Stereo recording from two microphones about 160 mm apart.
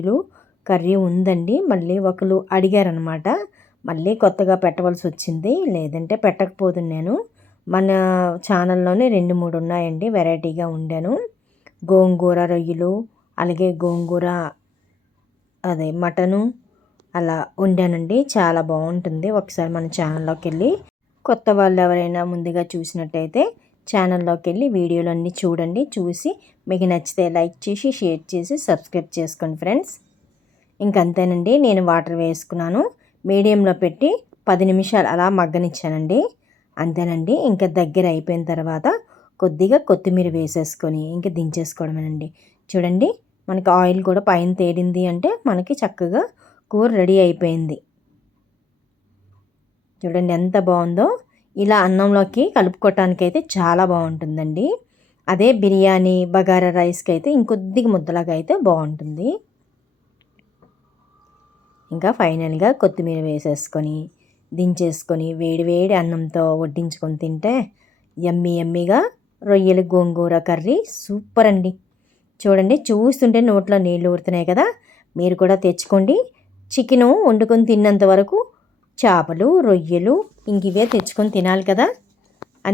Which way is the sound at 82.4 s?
25° left (ahead or behind).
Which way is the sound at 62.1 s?
15° left (ahead or behind).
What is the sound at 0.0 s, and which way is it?
A woman's voice, 15° left (ahead or behind).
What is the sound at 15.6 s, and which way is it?
A woman's voice, 20° left (ahead or behind).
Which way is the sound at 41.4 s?
20° left (ahead or behind).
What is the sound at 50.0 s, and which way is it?
A woman's voice, 15° left (ahead or behind).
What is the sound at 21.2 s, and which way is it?
A woman's voice, 15° left (ahead or behind).